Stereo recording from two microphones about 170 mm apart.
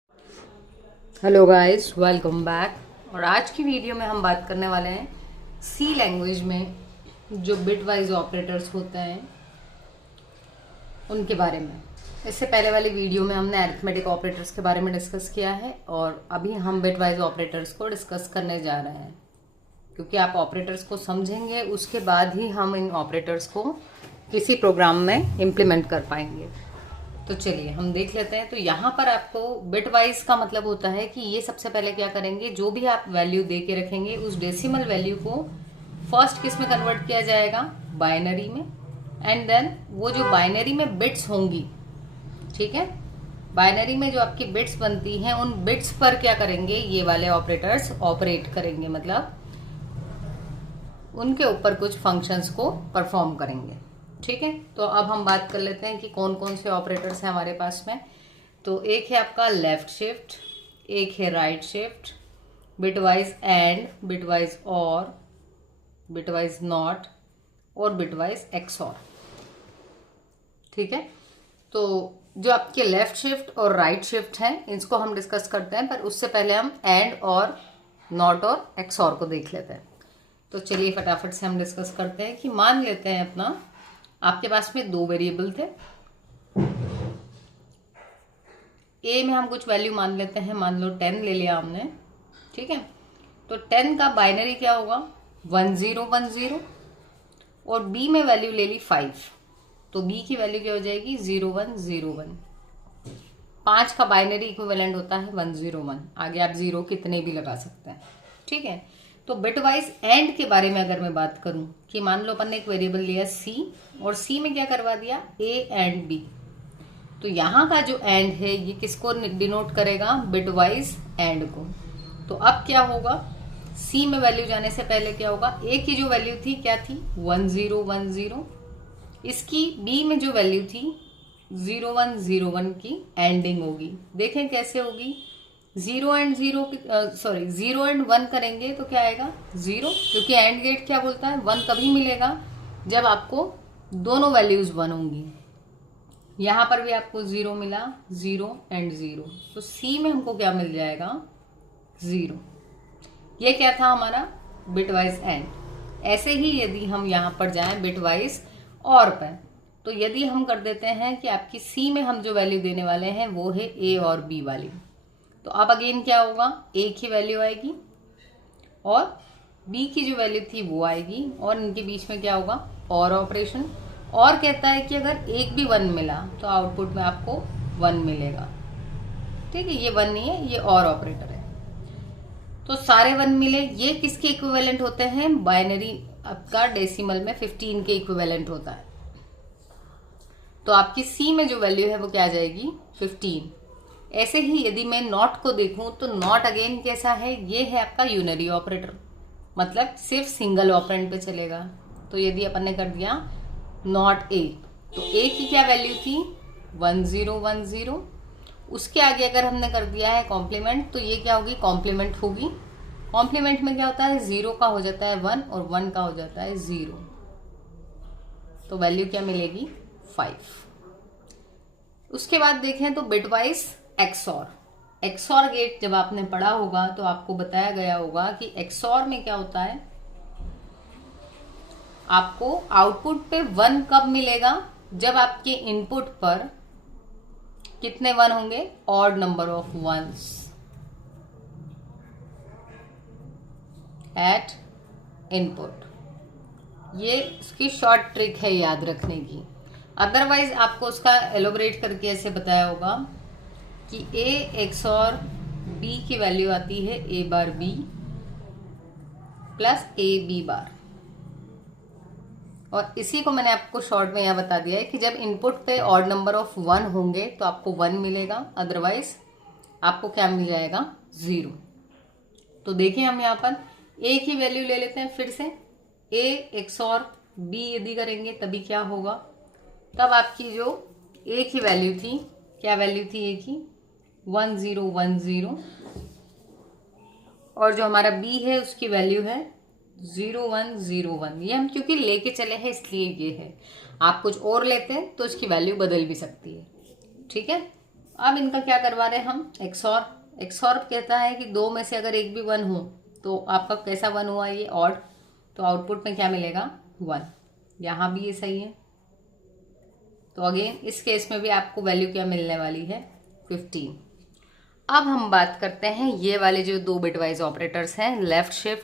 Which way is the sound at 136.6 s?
30° right (ahead or behind).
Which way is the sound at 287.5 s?
10° right (ahead or behind).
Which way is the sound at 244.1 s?
30° right (ahead or behind).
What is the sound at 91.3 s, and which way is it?
A woman's voice, 35° right (ahead or behind).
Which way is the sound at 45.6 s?
25° right (ahead or behind).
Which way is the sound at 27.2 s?
30° right (ahead or behind).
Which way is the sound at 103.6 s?
30° right (ahead or behind).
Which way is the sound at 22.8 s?
10° right (ahead or behind).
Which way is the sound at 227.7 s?
30° right (ahead or behind).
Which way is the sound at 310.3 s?
30° right (ahead or behind).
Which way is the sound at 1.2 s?
20° right (ahead or behind).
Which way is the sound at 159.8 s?
35° right (ahead or behind).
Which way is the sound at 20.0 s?
25° right (ahead or behind).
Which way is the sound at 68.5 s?
35° right (ahead or behind).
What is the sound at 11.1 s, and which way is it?
A woman's voice, 25° right (ahead or behind).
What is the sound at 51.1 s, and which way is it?
A woman's voice, 30° right (ahead or behind).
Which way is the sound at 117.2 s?
35° right (ahead or behind).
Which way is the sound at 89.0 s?
35° right (ahead or behind).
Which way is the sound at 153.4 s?
35° right (ahead or behind).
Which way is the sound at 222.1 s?
30° right (ahead or behind).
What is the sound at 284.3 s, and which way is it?
A woman's voice, 30° right (ahead or behind).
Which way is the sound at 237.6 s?
25° right (ahead or behind).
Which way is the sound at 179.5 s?
30° right (ahead or behind).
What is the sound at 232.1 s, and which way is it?
A woman's voice, 30° right (ahead or behind).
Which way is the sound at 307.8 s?
30° right (ahead or behind).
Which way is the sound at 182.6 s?
30° right (ahead or behind).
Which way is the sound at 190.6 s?
30° right (ahead or behind).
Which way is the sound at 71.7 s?
30° right (ahead or behind).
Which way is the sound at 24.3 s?
20° right (ahead or behind).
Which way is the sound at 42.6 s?
25° right (ahead or behind).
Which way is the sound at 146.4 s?
30° right (ahead or behind).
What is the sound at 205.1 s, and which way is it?
A woman's voice, 30° right (ahead or behind).